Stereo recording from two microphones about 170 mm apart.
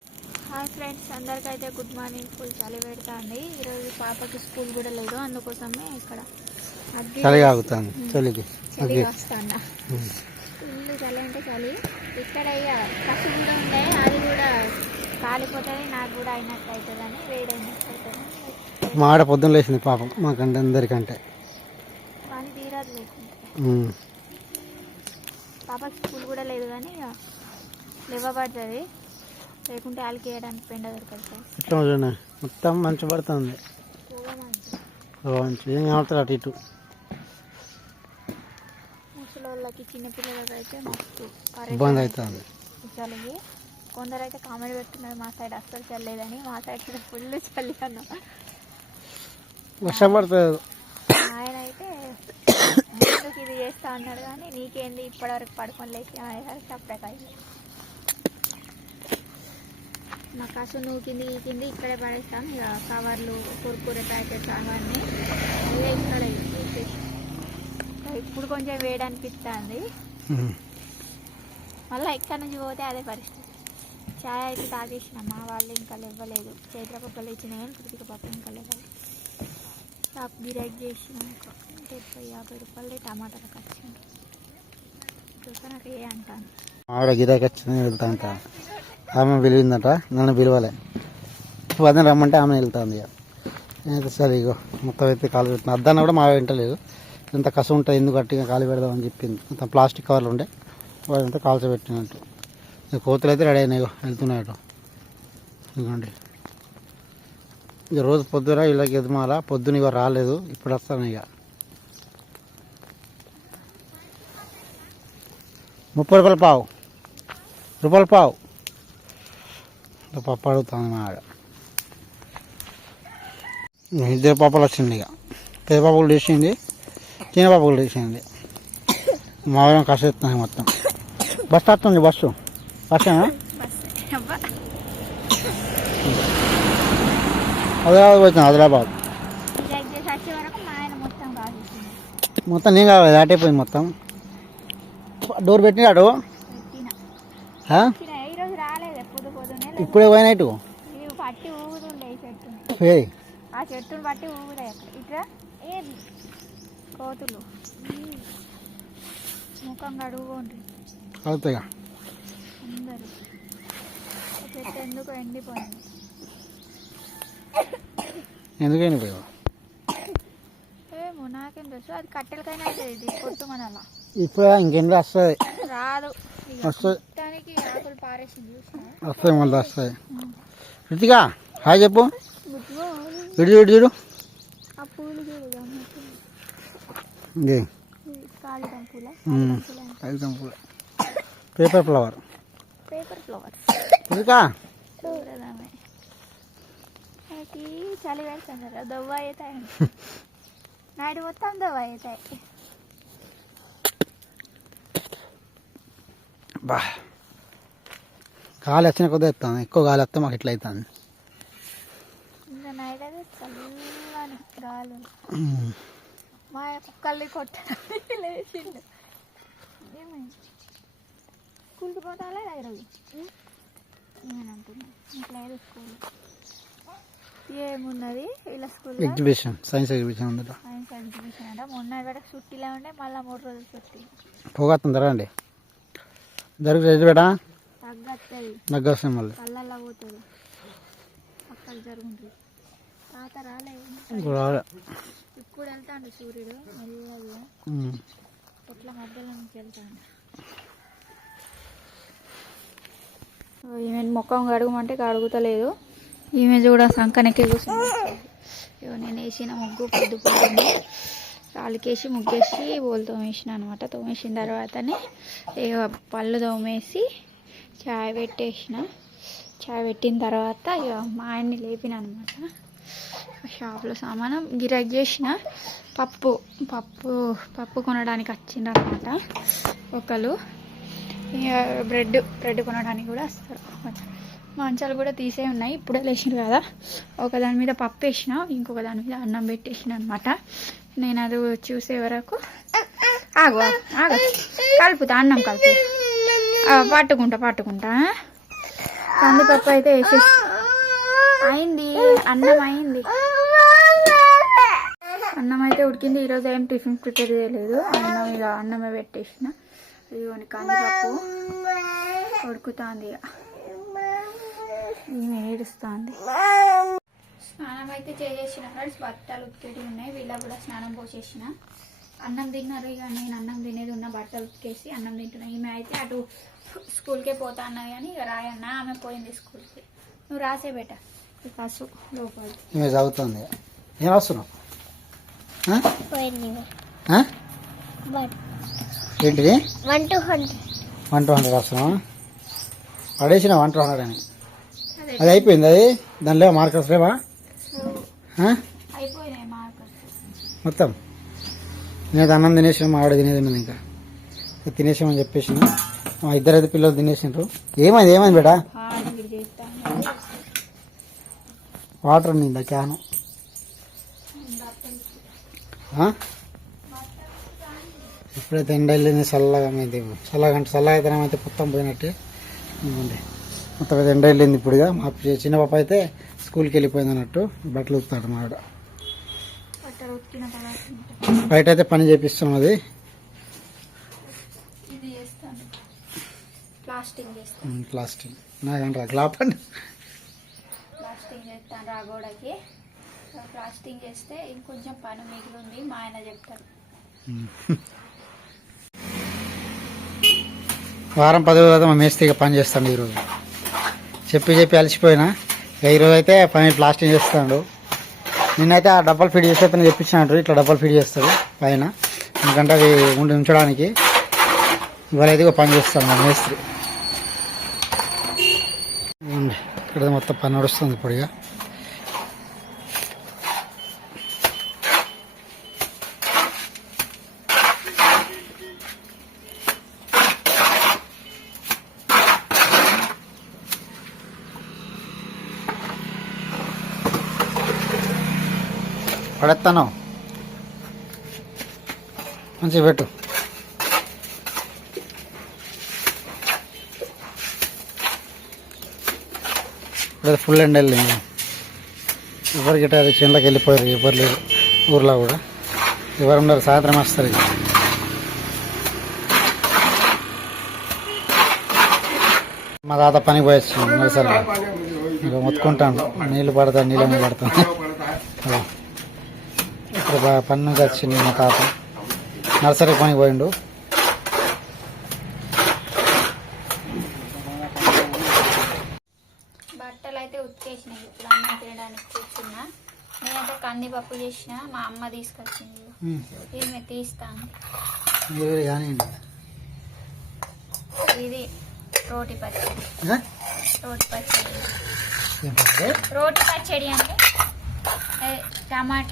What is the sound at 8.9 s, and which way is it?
A woman's voice, 60° left (ahead or behind).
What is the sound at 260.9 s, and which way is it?
Speech, 10° left (ahead or behind).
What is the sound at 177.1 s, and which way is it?
A woman's voice, 55° left (ahead or behind).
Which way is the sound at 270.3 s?
Centre (ahead or behind).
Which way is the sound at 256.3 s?
70° left (ahead or behind).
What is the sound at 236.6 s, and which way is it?
Speech, 10° left (ahead or behind).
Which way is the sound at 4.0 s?
55° left (ahead or behind).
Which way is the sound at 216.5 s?
20° left (ahead or behind).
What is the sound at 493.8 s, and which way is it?
A woman's voice, centre (ahead or behind).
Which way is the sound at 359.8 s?
5° left (ahead or behind).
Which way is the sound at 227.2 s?
10° left (ahead or behind).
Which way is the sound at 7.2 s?
5° right (ahead or behind).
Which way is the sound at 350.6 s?
10° left (ahead or behind).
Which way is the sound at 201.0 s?
15° left (ahead or behind).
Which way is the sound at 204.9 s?
30° right (ahead or behind).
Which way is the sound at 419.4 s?
45° right (ahead or behind).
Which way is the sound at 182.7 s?
Centre (ahead or behind).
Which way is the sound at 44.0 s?
5° left (ahead or behind).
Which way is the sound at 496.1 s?
5° right (ahead or behind).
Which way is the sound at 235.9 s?
5° left (ahead or behind).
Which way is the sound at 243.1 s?
15° left (ahead or behind).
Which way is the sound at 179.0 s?
10° right (ahead or behind).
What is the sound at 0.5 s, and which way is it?
Speech, 10° left (ahead or behind).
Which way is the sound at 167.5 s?
10° right (ahead or behind).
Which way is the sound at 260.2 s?
45° left (ahead or behind).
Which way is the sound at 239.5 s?
20° left (ahead or behind).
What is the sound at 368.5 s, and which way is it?
Speech, centre (ahead or behind).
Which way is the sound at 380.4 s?
10° left (ahead or behind).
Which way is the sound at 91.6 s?
Centre (ahead or behind).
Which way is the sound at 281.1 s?
10° left (ahead or behind).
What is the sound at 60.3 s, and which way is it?
Speech, 90° left.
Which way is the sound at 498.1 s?
5° right (ahead or behind).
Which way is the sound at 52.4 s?
20° right (ahead or behind).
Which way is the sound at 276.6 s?
25° left (ahead or behind).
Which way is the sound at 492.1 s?
Centre (ahead or behind).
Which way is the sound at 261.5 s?
5° left (ahead or behind).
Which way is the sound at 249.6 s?
50° right (ahead or behind).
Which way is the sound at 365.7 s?
Centre (ahead or behind).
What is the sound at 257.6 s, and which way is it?
Speech, 15° left (ahead or behind).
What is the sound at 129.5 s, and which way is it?
Speech, 10° left (ahead or behind).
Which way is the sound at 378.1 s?
25° left (ahead or behind).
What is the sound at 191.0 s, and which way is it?
Cough, 15° left (ahead or behind).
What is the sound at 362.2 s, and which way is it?
Speech, centre (ahead or behind).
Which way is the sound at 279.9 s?
35° left (ahead or behind).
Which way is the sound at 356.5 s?
10° left (ahead or behind).